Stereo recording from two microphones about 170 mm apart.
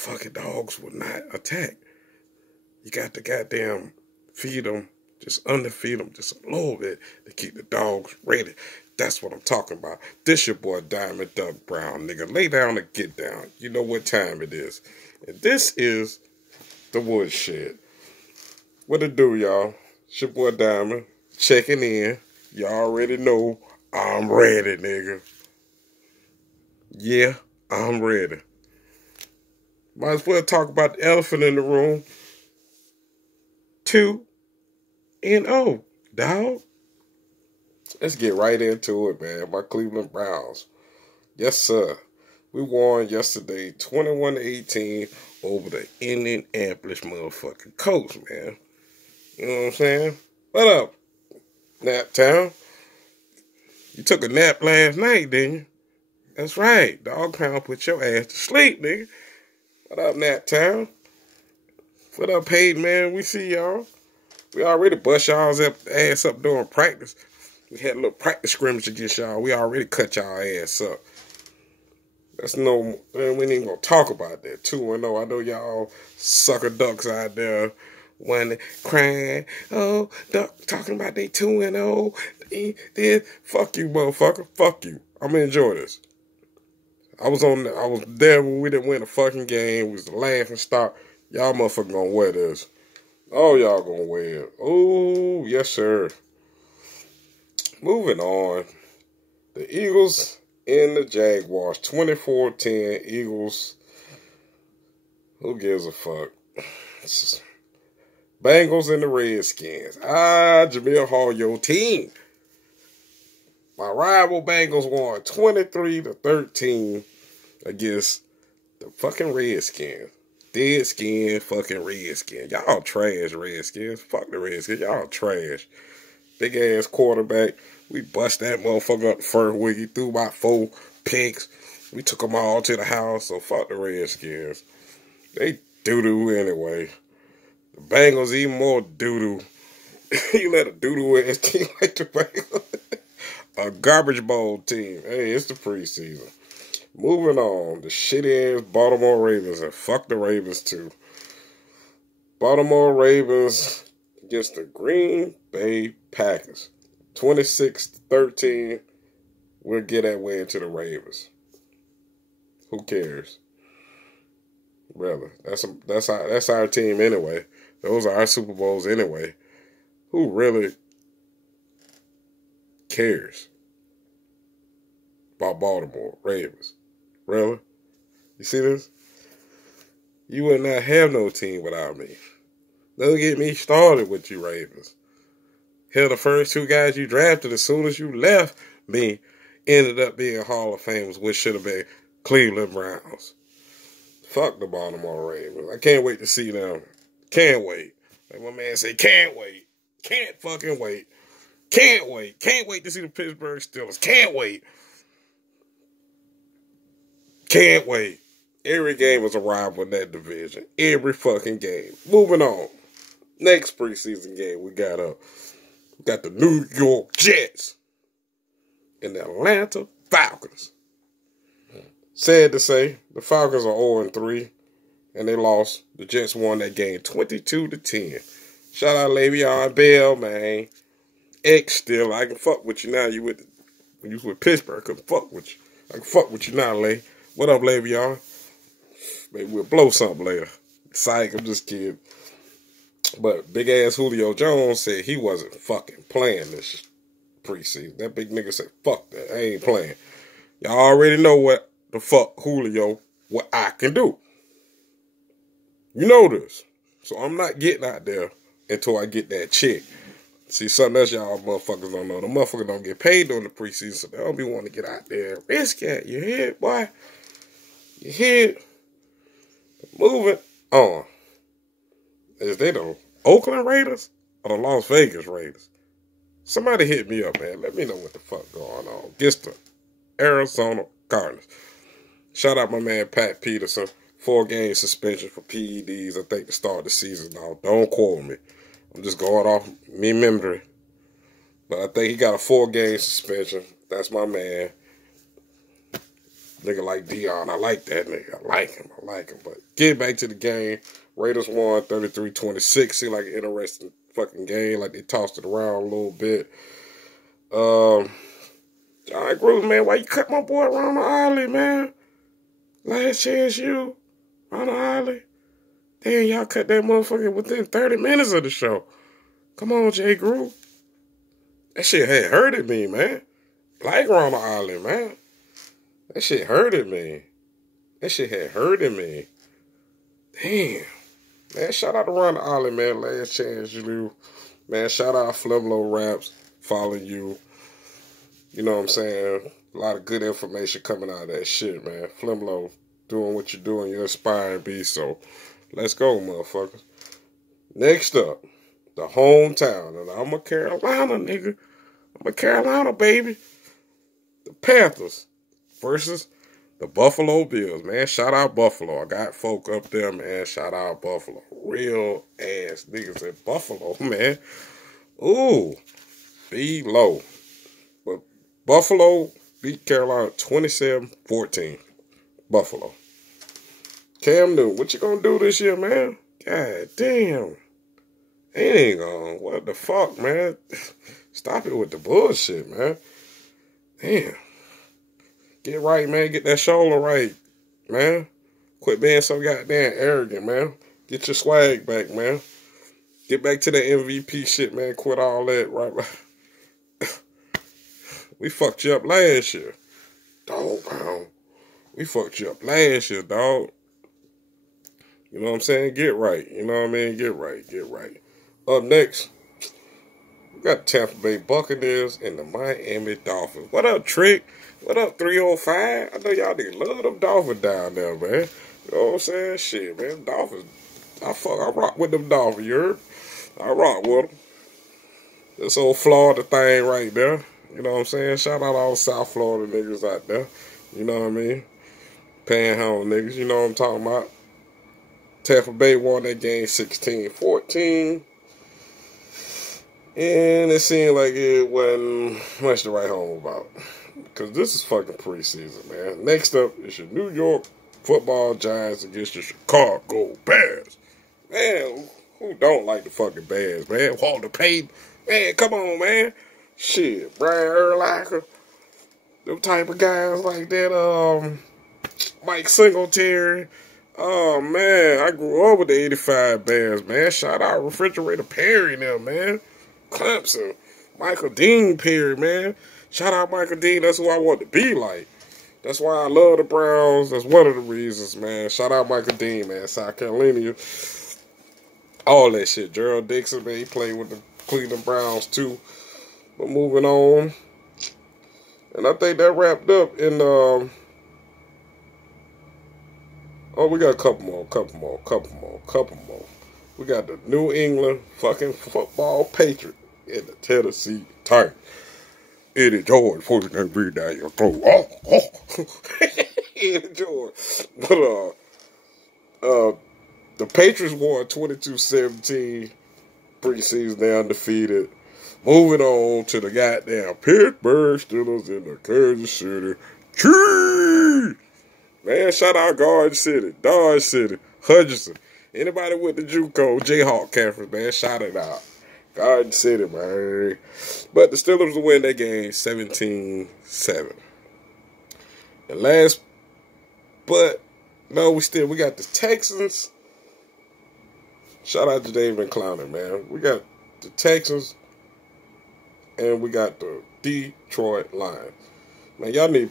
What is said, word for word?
fucking dogs will not attack. You got to goddamn feed them, just underfeed them just a little bit to keep the dogs ready. That's what I'm talking about. This your boy Diamond Doug Brown, nigga. Lay down and get down. You know what time it is. And this is the Woodshed. What it do, y'all? It's your boy Diamond checking in. You already know I'm ready, nigga. Yeah, I'm ready. Might as well talk about the elephant in the room. two and oh, dog. Let's get right into it, man. My Cleveland Browns. Yes, sir. We won yesterday twenty-one to eighteen over the Indianapolis motherfucking Colts, man. You know what I'm saying? What up, Nap Town? You took a nap last night, didn't you? That's right. Dog Pound put your ass to sleep, nigga. What up, Nap Town? What up, Hayden, man? We see y'all. We already bust y'all's ass up during practice. We had a little practice scrimmage against y'all. We already cut y'all ass up. That's no, we ain't even gonna talk about that. two and oh. I know y'all sucker ducks out there one crying, oh, duck talking about they two and oh. Then fuck you, motherfucker. Fuck you. I'm gonna enjoy this. I was on. I was there when we didn't win a fucking game. It was the laughing stock. Y'all motherfucker gonna wear this. Oh, y'all gonna wear it. Oh, yes, sir. Moving on. The Eagles and the Jaguars. twenty-four ten Eagles. Who gives a fuck? Bengals and the Redskins. Ah, Jamil Hall, your team. My rival Bengals won twenty-three to thirteen against the fucking Redskins. Dead skin fucking Redskins. Y'all trash, Redskins. Fuck the Redskins. Y'all trash. Big ass quarterback. We bust that motherfucker up the first week. He threw about four picks. We took them all to the house. So fuck the Redskins. They doo-doo anyway. The Bengals even more doo-doo. You let a doo-doo ass team like the Bengals. A garbage bowl team. Hey, it's the preseason. Moving on. The shitty ass Baltimore Ravens. And fuck the Ravens too. Baltimore Ravens against the Green Bay Packers. twenty-six to thirteen. We'll get that way into the Ravens. Who cares? Really. That's a, that's our that's our team anyway. Those are our Super Bowls anyway. Who really cares about Baltimore Ravens? Really? You see this? You would not have no team without me. Don't get me started with you Ravens. Hell, the first two guys you drafted as soon as you left me ended up being Hall of Famers, which should have been Cleveland Browns. Fuck the Baltimore Ravens. I can't wait to see them. Can't wait. Like my man said, can't wait. Can't fucking wait. Can't wait. Can't wait to see the Pittsburgh Steelers. Can't wait. Can't wait. Every game is a rival in that division. Every fucking game. Moving on. Next preseason game we got up. We got the New York Jets and the Atlanta Falcons. Sad to say, the Falcons are oh and three, and they lost. The Jets won that game twenty-two to ten. Shout out Le'Veon Bell, man. X still, I can fuck with you now. You with when you was with Pittsburgh, I couldn't fuck with you. I can fuck with you now, Lay. What up, Le'Veon? Maybe we'll blow something later. Psych, I'm just kidding. But big ass Julio Jones said he wasn't fucking playing this preseason. That big nigga said, fuck that. I ain't playing. Y'all already know what the fuck Julio, what I can do. You know this. So I'm not getting out there until I get that check. See, something else y'all motherfuckers don't know. The motherfuckers don't get paid during the preseason, so they don't be wanting to get out there and risk it. You hear it, boy? You hear it? Moving on. Is they the Oakland Raiders or the Las Vegas Raiders? Somebody hit me up, man. Let me know what the fuck going on. Against the Arizona Cardinals. Shout out my man Pat Peterson. Four-game suspension for P E Ds, I think, to start the season. Now, don't quote me. I'm just going off me memory. But I think he got a four-game suspension. That's my man. Nigga like Dion. I like that nigga. I like him. I like him. But get back to the game. Raiders won thirty-three twenty-six. Seemed like an interesting fucking game. Like they tossed it around a little bit. Um, John Gruden, man, why you cut my boy Ronald Ollie, man? Last chance you, Ronald Ollie. Damn, y'all cut that motherfucker within thirty minutes of the show. Come on, Jay Gruden. That shit had hurted me, man. Like Ronald Ollie, man. That shit hurted me. That shit had hurted me. Damn. Man, shout out to Ronald Ollie, man. Last chance you. Man, shout out Flemlo Raps. Following you. You know what I'm saying? A lot of good information coming out of that shit, man. Flemlo, doing what you're doing. You're inspiring beast, so let's go, motherfuckers. Next up, the hometown. And I'm a Carolina, nigga. I'm a Carolina, baby. The Panthers versus the Buffalo Bills, man. Shout out Buffalo. I got folk up there, man. Shout out Buffalo. Real ass niggas in Buffalo, man. Ooh. Be low. But Buffalo beat Carolina twenty-seven fourteen. Buffalo. Cam Newton, what you gonna do this year, man? God damn. He ain't gonna. What the fuck, man? Stop it with the bullshit, man. Damn. Get right, man. Get that shoulder right, man. Quit being so goddamn arrogant, man. Get your swag back, man. Get back to the M V P shit, man. Quit all that, right? We fucked you up last year. Dog, pound. We fucked you up last year, dog. You know what I'm saying? Get right. You know what I mean? Get right. Get right. Up next, we got Tampa Bay Buccaneers and the Miami Dolphins. What up, Trick? What up, three oh five? I know y'all niggas love them Dolphins down there, man. You know what I'm saying? Shit, man. Dolphins. I fuck. I rock with them Dolphins, you heard? I rock with them. This old Florida thing right there. You know what I'm saying? Shout out all the South Florida niggas out there. You know what I mean? Panhandle niggas. You know what I'm talking about? Tampa Bay won that game sixteen fourteen. And it seemed like it wasn't much to write home about. Because this is fucking preseason, man. Next up is your New York Football Giants against your Chicago Bears. Man, who don't like the fucking Bears, man? Walter Payton. Man, come on, man. Shit, Brian Urlacher. Them type of guys like that. Um, Mike Singletary. Oh, man. I grew up with the eighty-five Bears, man. Shout out Refrigerator Perry now, man. Clemson. Michael Dean Perry, man. Shout out Michael Dean. That's who I want to be like. That's why I love the Browns. That's one of the reasons, man. Shout out Michael Dean, man. South Carolina. All that shit. Gerald Dixon, man. He played with the Cleveland Browns, too. But moving on. And I think that wrapped up in... Um, oh, we got a couple more, couple more, couple more, couple more. We got the New England fucking football Patriot and the Tennessee Titans. Eddie George, before you can read down your throat. Oh, oh. Eddie George. But, uh, uh, the Patriots won twenty-two seventeen. Preseason, they undefeated. Moving on to the goddamn Pittsburgh Steelers in the Kansas City Chiefs. Man, shout out Garden City, Dodge City, Hutchinson. Anybody with the JUCO, Jayhawk Conference, man, shout it out. Garden City, man. But the Steelers will win that game seventeen seven. And last, but, no, we still, we got the Texans. Shout out to David Clowney, man. We got the Texans and we got the Detroit Lions. Man, y'all need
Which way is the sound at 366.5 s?
55° left (ahead or behind).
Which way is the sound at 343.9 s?
5° left (ahead or behind).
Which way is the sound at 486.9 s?
5° right (ahead or behind).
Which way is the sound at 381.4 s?
Centre (ahead or behind).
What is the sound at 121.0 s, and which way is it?
Speech, 60° left (ahead or behind).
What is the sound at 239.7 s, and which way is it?
Speech, 10° left (ahead or behind).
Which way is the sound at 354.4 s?
10° left (ahead or behind).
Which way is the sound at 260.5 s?
10° left (ahead or behind).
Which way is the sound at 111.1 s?
5° right (ahead or behind).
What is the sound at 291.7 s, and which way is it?
Speech, 5° right (ahead or behind).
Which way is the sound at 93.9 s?
10° right (ahead or behind).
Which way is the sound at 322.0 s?
Centre (ahead or behind).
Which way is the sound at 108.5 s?
5° right (ahead or behind).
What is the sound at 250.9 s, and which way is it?
Speech, 60° left (ahead or behind).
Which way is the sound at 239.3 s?
5° right (ahead or behind).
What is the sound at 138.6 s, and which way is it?
Speech, 65° left (ahead or behind).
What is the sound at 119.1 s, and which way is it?
Speech, 5° right (ahead or behind).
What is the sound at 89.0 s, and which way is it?
Speech, 5° right (ahead or behind).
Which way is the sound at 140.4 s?
60° left (ahead or behind).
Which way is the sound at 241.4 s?
5° left (ahead or behind).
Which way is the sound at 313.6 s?
5° right (ahead or behind).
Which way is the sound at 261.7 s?
10° left (ahead or behind).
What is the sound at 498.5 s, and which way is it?
Speech, 5° left (ahead or behind).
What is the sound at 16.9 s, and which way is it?
Speech, 5° left (ahead or behind).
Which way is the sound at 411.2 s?
5° right (ahead or behind).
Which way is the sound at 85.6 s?
5° right (ahead or behind).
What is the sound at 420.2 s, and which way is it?
Speech, 10° left (ahead or behind).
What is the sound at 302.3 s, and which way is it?
Speech, 10° left (ahead or behind).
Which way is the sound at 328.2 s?
Centre (ahead or behind).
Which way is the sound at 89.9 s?
15° left (ahead or behind).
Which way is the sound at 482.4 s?
5° right (ahead or behind).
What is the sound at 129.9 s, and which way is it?
Speech, 15° left (ahead or behind).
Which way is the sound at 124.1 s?
Centre (ahead or behind).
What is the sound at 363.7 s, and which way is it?
Speech, 10° right (ahead or behind).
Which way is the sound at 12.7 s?
60° left (ahead or behind).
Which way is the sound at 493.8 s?
10° right (ahead or behind).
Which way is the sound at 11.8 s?
Centre (ahead or behind).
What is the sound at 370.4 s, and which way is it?
Speech, centre (ahead or behind).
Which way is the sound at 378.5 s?
65° left (ahead or behind).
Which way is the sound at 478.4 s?
Centre (ahead or behind).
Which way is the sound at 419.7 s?
Centre (ahead or behind).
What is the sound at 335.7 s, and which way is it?
Speech, 10° left (ahead or behind).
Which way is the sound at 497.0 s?
5° right (ahead or behind).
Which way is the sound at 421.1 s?
5° right (ahead or behind).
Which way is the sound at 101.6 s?
10° right (ahead or behind).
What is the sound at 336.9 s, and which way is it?
Speech, 5° right (ahead or behind).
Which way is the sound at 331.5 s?
5° left (ahead or behind).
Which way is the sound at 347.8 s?
5° right (ahead or behind).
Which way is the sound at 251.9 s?
Centre (ahead or behind).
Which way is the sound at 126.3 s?
5° left (ahead or behind).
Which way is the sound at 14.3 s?
Centre (ahead or behind).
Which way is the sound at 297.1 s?
5° right (ahead or behind).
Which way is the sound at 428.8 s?
10° left (ahead or behind).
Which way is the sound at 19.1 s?
5° left (ahead or behind).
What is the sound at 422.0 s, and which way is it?
Speech, 5° right (ahead or behind).